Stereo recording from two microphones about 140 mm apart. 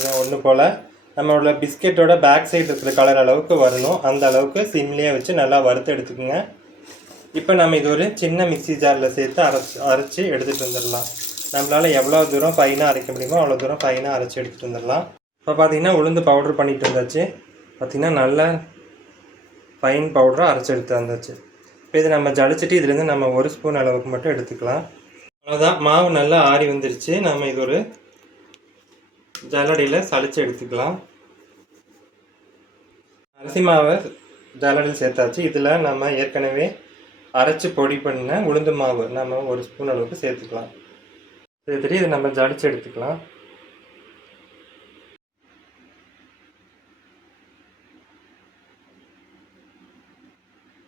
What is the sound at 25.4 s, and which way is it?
Speech, 40° right (ahead or behind).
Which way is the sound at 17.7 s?
25° right (ahead or behind).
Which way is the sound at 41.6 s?
25° right (ahead or behind).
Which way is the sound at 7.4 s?
40° right (ahead or behind).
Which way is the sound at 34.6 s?
35° right (ahead or behind).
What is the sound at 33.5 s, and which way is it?
Speech, 40° right (ahead or behind).